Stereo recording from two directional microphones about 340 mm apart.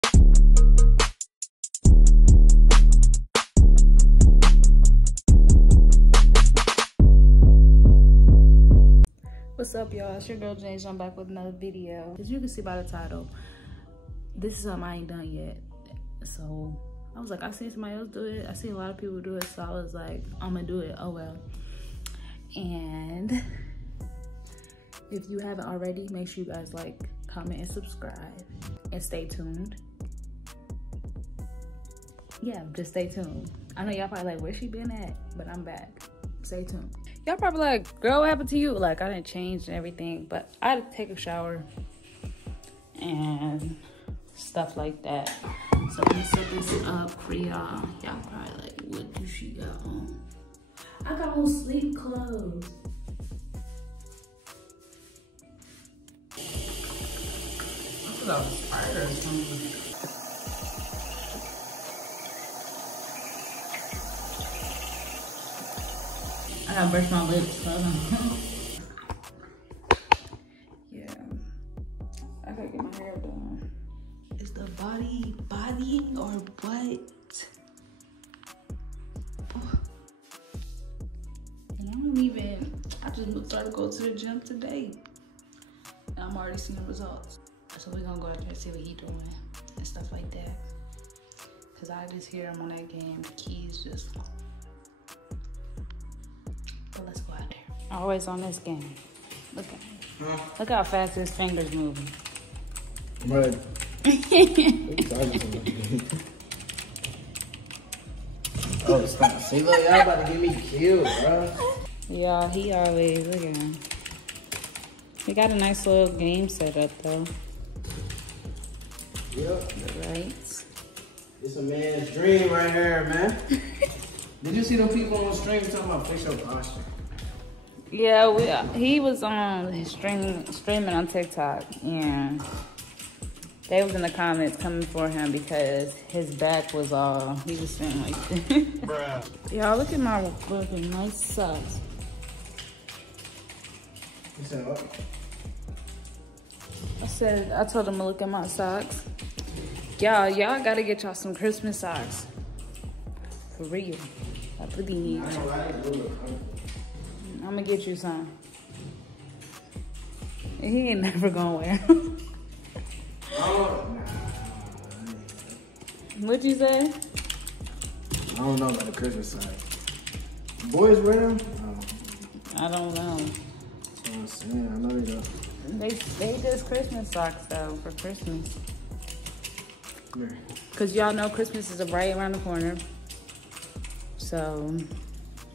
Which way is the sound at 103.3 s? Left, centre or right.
Centre.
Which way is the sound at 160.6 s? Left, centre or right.
Centre.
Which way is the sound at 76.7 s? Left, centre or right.
Centre.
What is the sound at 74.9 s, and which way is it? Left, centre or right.
Music, centre.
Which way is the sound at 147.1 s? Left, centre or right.
Centre.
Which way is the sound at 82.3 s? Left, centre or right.
Centre.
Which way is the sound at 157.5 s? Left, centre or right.
Centre.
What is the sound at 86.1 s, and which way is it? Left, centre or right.
Speech, centre.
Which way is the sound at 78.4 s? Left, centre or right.
Centre.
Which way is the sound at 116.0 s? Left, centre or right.
Left.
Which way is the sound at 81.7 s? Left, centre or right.
Centre.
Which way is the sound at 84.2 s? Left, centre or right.
Centre.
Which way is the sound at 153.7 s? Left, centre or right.
Centre.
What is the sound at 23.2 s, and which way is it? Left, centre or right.
Music, centre.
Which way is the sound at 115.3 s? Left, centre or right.
Left.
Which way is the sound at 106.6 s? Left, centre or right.
Centre.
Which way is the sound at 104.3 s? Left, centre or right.
Centre.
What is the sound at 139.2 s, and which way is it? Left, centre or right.
Speech, centre.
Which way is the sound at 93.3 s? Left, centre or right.
Centre.